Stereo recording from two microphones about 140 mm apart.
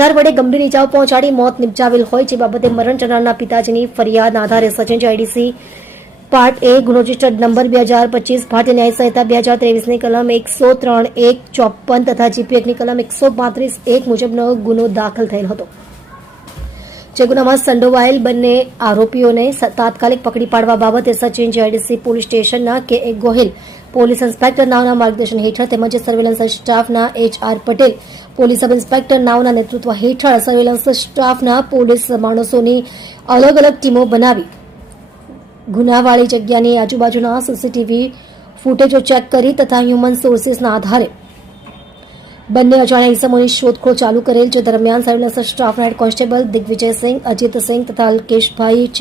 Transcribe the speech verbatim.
ધાર વડે ગંભીર ઇજાઓ પહોંચાડી મોત નિપજાવેલ હોય જે બાબતે મરણ જનારના પિતાજીની ફરિયાદના આધારે સચિન આઈડીસી પાર્ટ એ ગુનો રજિસ્ટર્ડ નંબર બે હજાર પચીસ ભારતીય ન્યાય સંહિતા બે હજાર ત્રેવીસની કલમ એકસો ત્રણ એક ચોપન તથા જીપી એકની કલમ એકસો પાંત્રીસ એક મુજબનો ગુનો દાખલ થયેલ હતો. જે ગુનામાં સંડોવાયેલ બંને આરોપીઓને તાત્કાલિક પકડી પાડવા બાબતે સચિન આઈડીસી પોલીસ સ્ટેશનના કે એ ગોહિલ પોલીસ ઇન્સ્પેક્ટર નાવના માર્ગદર્શન હેઠળ તેમજ સર્વેલન્સ સ્ટાફના H R Patel police sub inspector નાવના નેતૃત્વ હેઠળ સર્વેલન્સ સ્ટાફના પોલીસ માણસોની અલગ અલગ ટીમો બનાવી ગુનાવાળી જગ્યાની આજુબાજુના સીસીટીવી ફૂટેજો ચેક કરી તથા હ્યુમન સોર્સિસના આધારે બંને અજાણ્યા ઇસમોની શોધખોળ ચાલુ કરેલ. જે દરમિયાન સર્વેલન્સ સ્ટાફના હેડ કોન્સ્ટેબલ દિગ્વિજયસિંહ, અજીતસિંહ તથા અલ્કેશભાઈ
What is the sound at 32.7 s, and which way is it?
A woman's voice, 30° right (ahead or behind).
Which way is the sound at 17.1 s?
20° right (ahead or behind).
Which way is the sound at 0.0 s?
20° right (ahead or behind).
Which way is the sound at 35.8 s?
30° right (ahead or behind).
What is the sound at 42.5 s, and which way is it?
A woman's voice, 35° right (ahead or behind).